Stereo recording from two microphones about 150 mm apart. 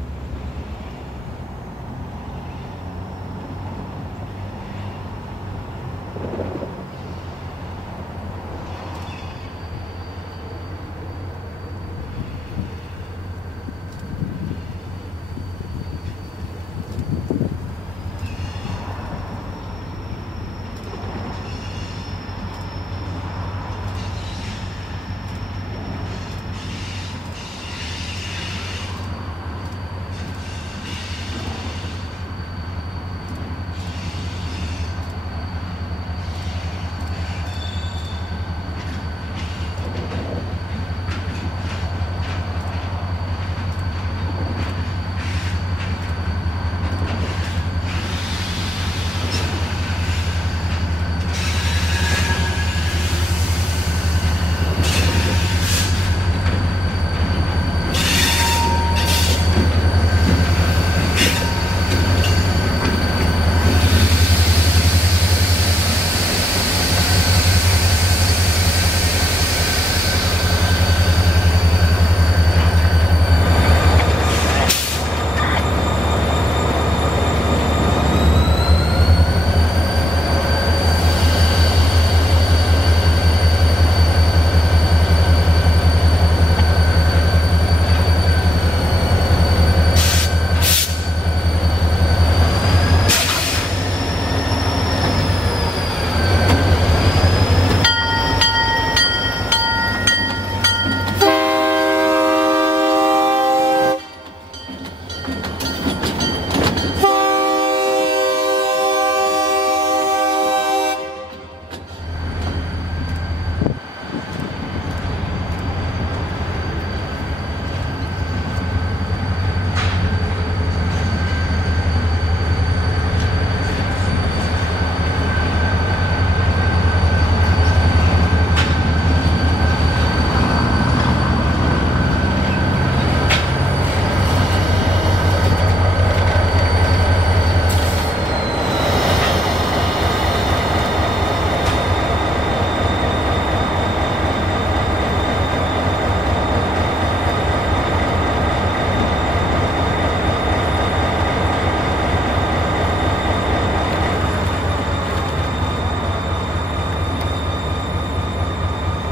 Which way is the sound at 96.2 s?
Centre (ahead or behind).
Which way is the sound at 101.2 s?
10° right (ahead or behind).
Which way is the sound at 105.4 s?
30° right (ahead or behind).